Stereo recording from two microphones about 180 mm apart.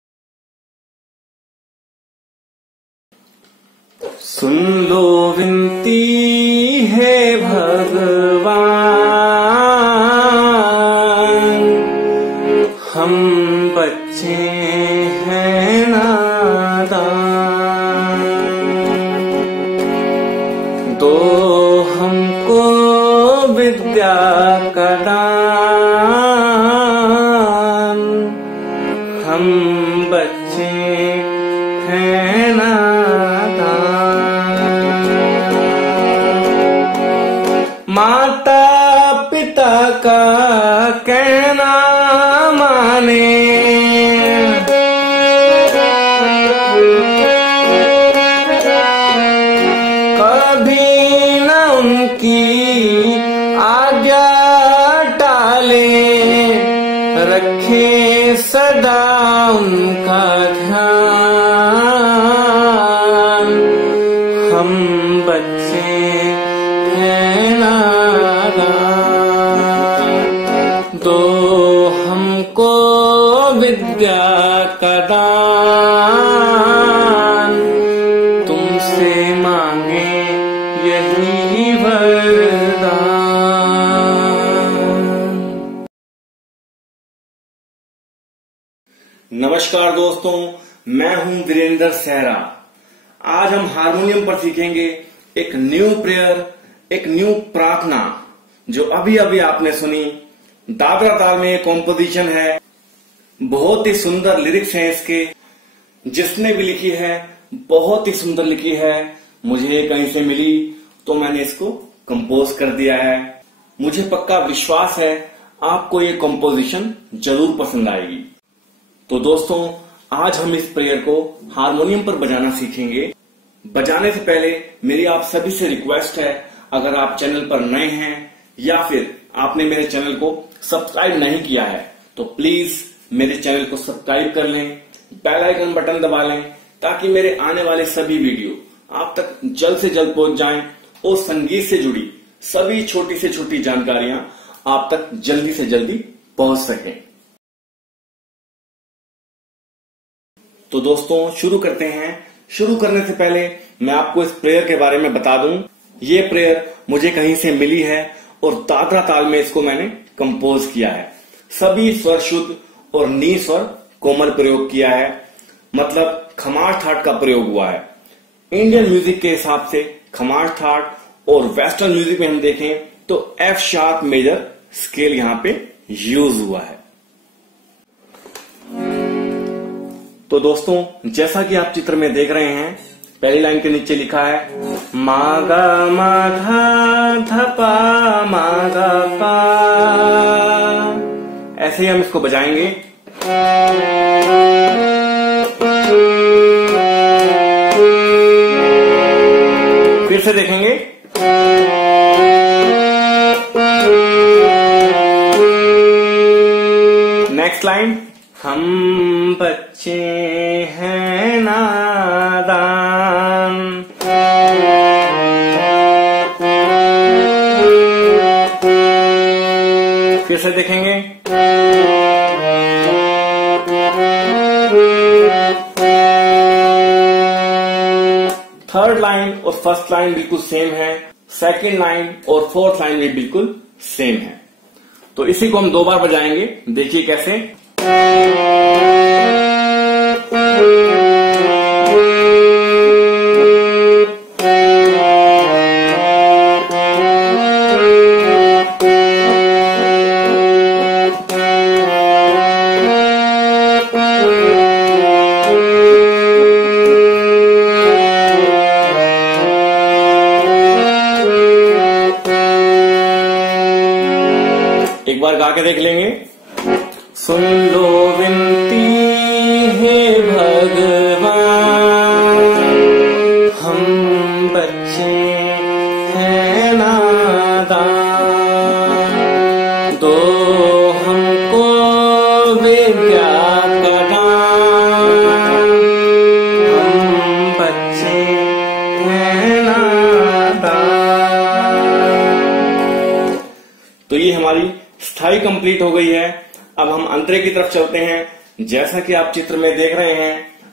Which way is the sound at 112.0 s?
50° right (ahead or behind).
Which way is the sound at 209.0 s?
5° right (ahead or behind).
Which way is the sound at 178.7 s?
Centre (ahead or behind).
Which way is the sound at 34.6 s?
Centre (ahead or behind).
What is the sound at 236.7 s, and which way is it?
A man's voice, 20° right (ahead or behind).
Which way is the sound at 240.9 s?
Centre (ahead or behind).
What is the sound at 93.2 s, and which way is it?
Speech, 60° right (ahead or behind).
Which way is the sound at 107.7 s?
35° right (ahead or behind).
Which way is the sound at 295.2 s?
35° right (ahead or behind).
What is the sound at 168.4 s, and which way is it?
Speech, 35° right (ahead or behind).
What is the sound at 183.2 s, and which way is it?
Speech, 25° right (ahead or behind).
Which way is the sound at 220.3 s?
20° right (ahead or behind).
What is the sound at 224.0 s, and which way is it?
Music, centre (ahead or behind).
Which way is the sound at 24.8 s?
15° right (ahead or behind).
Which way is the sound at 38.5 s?
25° right (ahead or behind).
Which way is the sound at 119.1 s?
30° right (ahead or behind).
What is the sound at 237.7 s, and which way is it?
Music, centre (ahead or behind).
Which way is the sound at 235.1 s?
10° right (ahead or behind).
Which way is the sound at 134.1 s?
25° right (ahead or behind).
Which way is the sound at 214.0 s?
Centre (ahead or behind).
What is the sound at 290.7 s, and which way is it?
Music, centre (ahead or behind).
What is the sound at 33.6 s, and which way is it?
Carnatic music, 15° right (ahead or behind).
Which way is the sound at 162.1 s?
50° right (ahead or behind).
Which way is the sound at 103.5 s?
60° right (ahead or behind).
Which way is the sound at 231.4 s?
20° right (ahead or behind).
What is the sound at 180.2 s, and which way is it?
Speech, 15° right (ahead or behind).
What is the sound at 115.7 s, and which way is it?
Speech, 30° right (ahead or behind).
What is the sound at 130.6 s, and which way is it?
Speech, 25° right (ahead or behind).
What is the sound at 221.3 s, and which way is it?
Music, centre (ahead or behind).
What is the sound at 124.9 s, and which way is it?
A man's voice, 45° right (ahead or behind).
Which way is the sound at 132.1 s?
40° right (ahead or behind).